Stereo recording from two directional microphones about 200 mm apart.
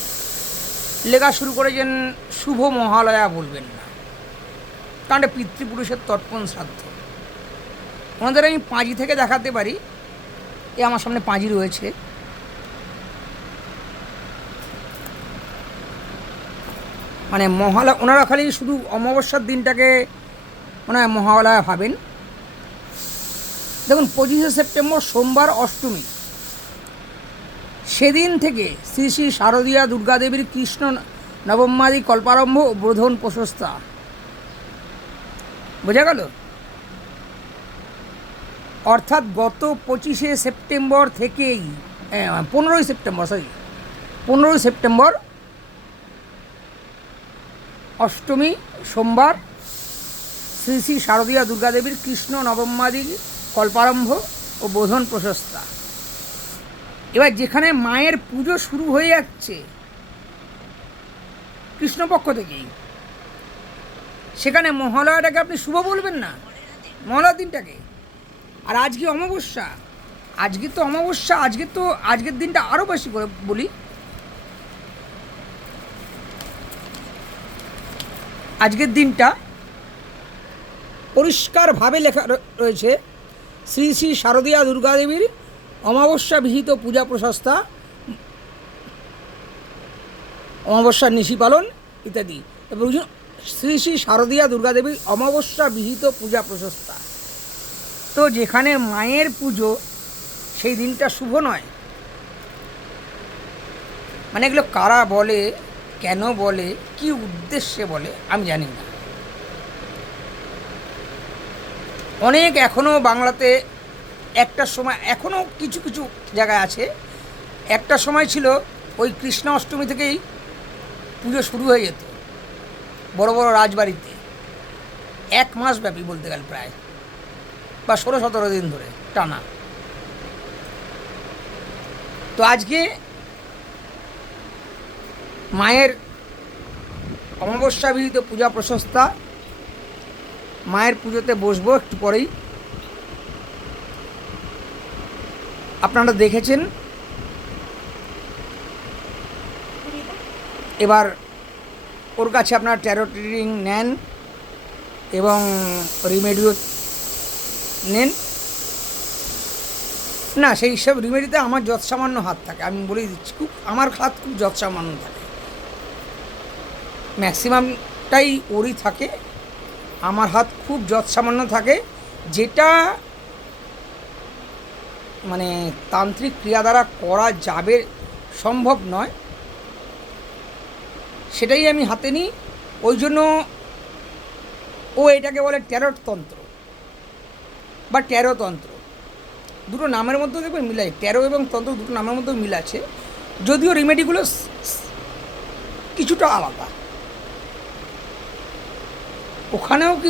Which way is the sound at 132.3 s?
Centre (ahead or behind).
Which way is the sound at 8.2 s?
Centre (ahead or behind).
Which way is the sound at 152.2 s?
5° right (ahead or behind).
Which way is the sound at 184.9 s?
5° right (ahead or behind).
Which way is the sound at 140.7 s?
5° right (ahead or behind).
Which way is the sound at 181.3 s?
Centre (ahead or behind).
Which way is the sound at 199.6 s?
5° right (ahead or behind).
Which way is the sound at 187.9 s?
5° right (ahead or behind).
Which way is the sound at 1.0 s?
5° right (ahead or behind).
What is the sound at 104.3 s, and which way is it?
Speech, centre (ahead or behind).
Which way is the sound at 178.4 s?
5° right (ahead or behind).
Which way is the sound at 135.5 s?
5° right (ahead or behind).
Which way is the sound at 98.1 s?
5° right (ahead or behind).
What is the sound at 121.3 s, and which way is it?
Speech, centre (ahead or behind).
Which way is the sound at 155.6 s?
5° right (ahead or behind).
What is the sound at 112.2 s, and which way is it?
Speech, 5° right (ahead or behind).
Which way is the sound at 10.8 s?
Centre (ahead or behind).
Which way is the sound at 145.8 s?
5° right (ahead or behind).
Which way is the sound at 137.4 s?
5° right (ahead or behind).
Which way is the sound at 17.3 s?
5° right (ahead or behind).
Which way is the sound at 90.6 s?
25° right (ahead or behind).